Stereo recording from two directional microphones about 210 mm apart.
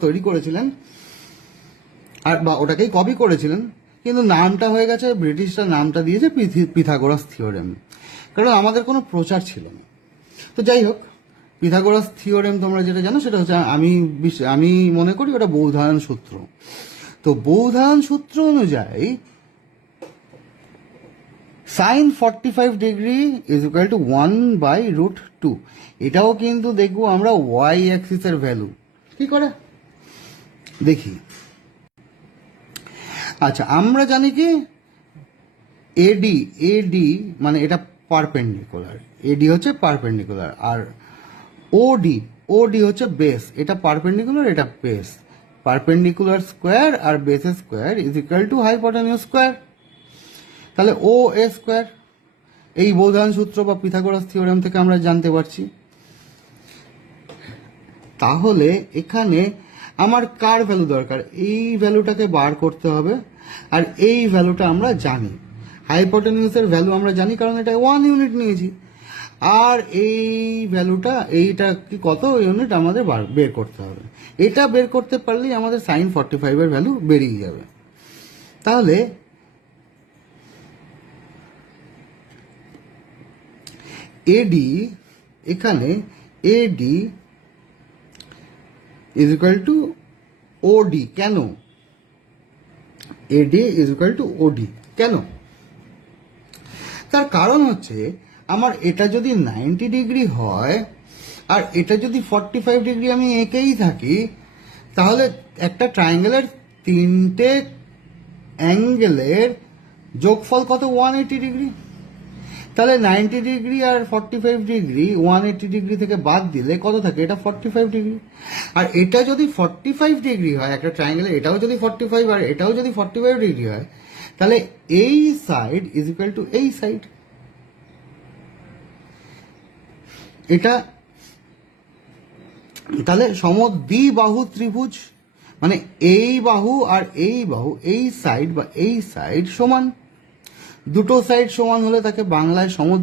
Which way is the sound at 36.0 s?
45° right (ahead or behind).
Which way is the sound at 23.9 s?
35° right (ahead or behind).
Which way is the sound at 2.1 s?
40° right (ahead or behind).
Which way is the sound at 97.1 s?
50° right (ahead or behind).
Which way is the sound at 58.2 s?
40° right (ahead or behind).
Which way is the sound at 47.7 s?
45° right (ahead or behind).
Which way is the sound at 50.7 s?
40° right (ahead or behind).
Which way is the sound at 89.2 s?
45° right (ahead or behind).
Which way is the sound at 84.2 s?
45° right (ahead or behind).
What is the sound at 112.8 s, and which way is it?
Speech, 40° right (ahead or behind).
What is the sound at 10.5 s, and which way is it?
A woman's voice, 40° right (ahead or behind).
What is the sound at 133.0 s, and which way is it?
Speech, 45° right (ahead or behind).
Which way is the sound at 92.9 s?
45° right (ahead or behind).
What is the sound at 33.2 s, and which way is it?
Speech, 45° right (ahead or behind).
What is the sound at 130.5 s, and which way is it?
Speech, 40° right (ahead or behind).